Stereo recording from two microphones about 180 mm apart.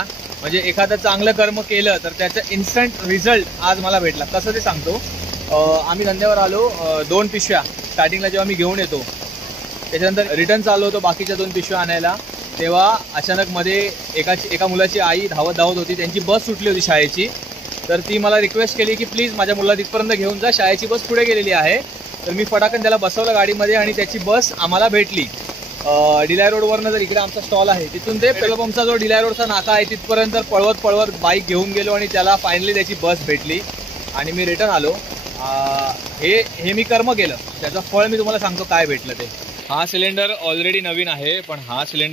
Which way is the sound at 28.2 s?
5° right (ahead or behind).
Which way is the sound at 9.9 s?
10° right (ahead or behind).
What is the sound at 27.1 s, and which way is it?
Speech, 30° right (ahead or behind).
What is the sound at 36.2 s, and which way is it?
Speech, 5° right (ahead or behind).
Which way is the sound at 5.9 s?
20° right (ahead or behind).